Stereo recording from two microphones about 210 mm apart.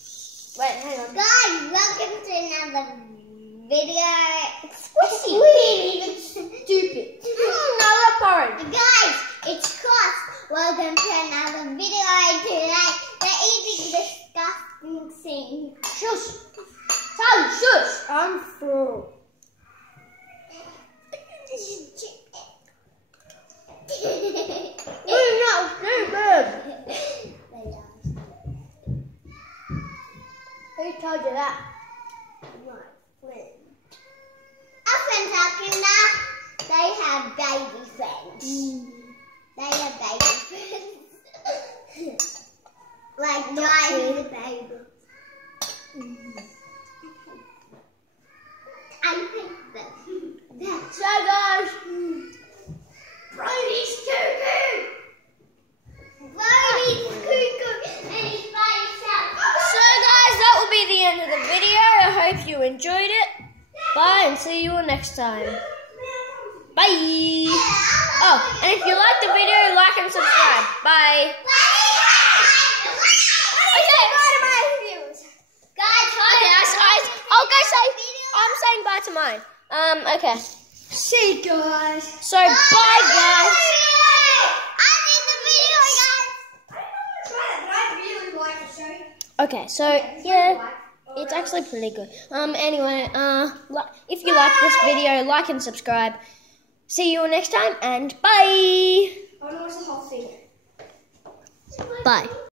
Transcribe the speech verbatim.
Wait, hang on. Guys, welcome to another video. Squishy. Weird, stupid. Another porridge. Guys, it's Cross. Welcome to another video. Today, we're eating disgusting thing. Shush. Charlie, shush. I'm full. We're not stupid. Who told you that? My friend. Our friends are kinder. They have baby friends. Mm. They have baby friends. Like Nine is a baby. Mm. I hate them. That's so guys. Brody's cuckoo. Brody's cuckoo. And he's by himself. So guys, that will be the end of the video. I hope you enjoyed it. Bye and see you all next time. Bye. Oh, and if you like the video, like and subscribe. Bye. Okay, bye to my viewers. Guys, I'll go say, I'm saying bye to mine. Um, okay. See you guys. So bye, bye guys. Okay, so yeah, it's actually pretty good. Um, anyway, uh, if you like this video, like and subscribe. See you all next time, and bye. I want to watch the whole thing. Bye.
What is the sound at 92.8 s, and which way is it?
Speech, 35° right (ahead or behind).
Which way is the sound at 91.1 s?
Centre (ahead or behind).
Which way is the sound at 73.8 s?
20° right (ahead or behind).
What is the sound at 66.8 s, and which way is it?
A woman's voice, 30° left (ahead or behind).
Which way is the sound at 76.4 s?
45° right (ahead or behind).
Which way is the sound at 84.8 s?
70° right (ahead or behind).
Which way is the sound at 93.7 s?
10° left (ahead or behind).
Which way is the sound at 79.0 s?
10° left (ahead or behind).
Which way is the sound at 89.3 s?
10° left (ahead or behind).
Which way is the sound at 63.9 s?
30° left (ahead or behind).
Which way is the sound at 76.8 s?
30° right (ahead or behind).